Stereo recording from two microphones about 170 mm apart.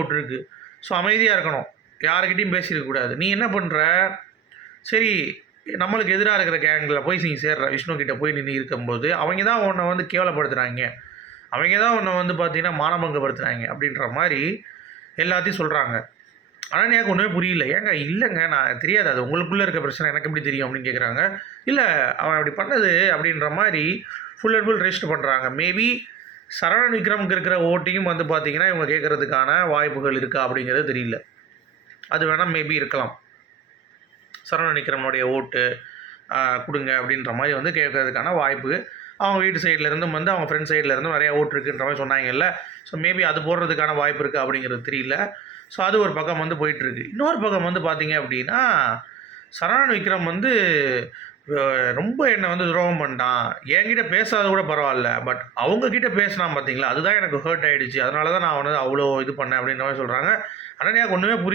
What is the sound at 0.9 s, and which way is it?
Speech, 35° left (ahead or behind).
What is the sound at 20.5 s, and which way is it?
Speech, 35° left (ahead or behind).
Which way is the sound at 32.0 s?
35° left (ahead or behind).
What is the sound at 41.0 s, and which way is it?
A man's voice, 35° left (ahead or behind).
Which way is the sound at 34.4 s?
35° left (ahead or behind).